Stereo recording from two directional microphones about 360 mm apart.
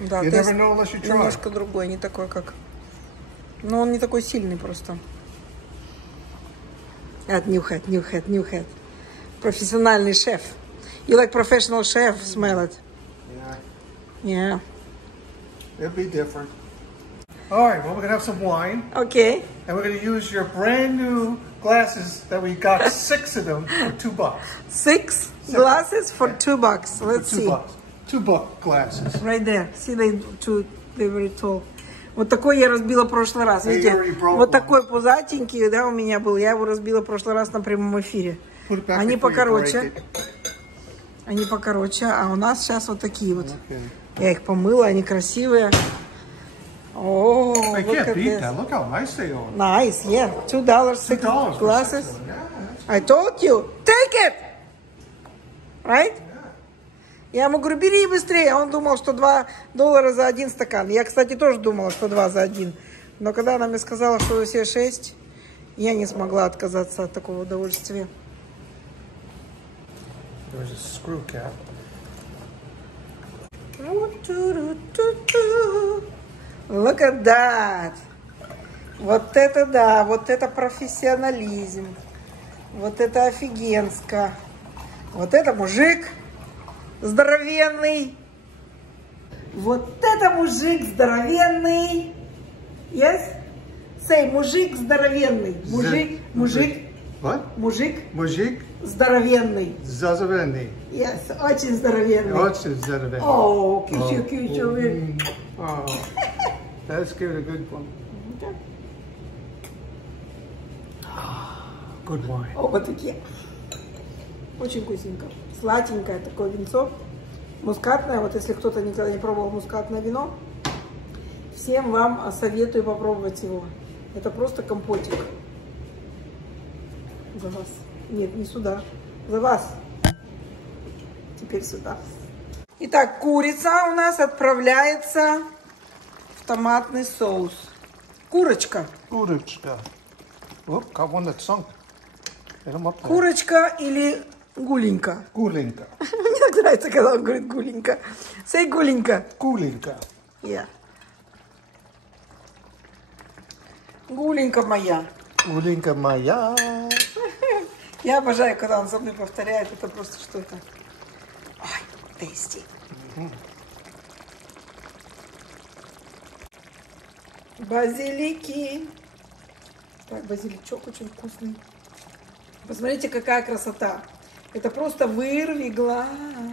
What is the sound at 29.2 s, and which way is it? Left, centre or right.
A man's voice, centre.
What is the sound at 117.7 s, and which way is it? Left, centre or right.
A woman's voice, centre.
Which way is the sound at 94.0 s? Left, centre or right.
Centre.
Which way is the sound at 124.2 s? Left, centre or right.
Centre.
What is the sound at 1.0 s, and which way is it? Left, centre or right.
Speech, right.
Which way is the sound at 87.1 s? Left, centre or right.
Centre.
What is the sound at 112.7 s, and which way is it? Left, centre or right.
A woman's voice, centre.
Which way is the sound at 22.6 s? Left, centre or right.
Centre.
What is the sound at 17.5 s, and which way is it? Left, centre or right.
Speech, centre.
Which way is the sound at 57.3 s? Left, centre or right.
Centre.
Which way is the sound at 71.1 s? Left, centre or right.
Centre.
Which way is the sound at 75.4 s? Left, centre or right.
Centre.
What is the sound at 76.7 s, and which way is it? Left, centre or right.
Speech, centre.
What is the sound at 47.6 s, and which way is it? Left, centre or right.
A man's voice, centre.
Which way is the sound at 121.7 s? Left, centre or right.
Centre.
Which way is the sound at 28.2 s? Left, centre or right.
Right.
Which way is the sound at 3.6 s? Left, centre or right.
Centre.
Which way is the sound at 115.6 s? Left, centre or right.
Centre.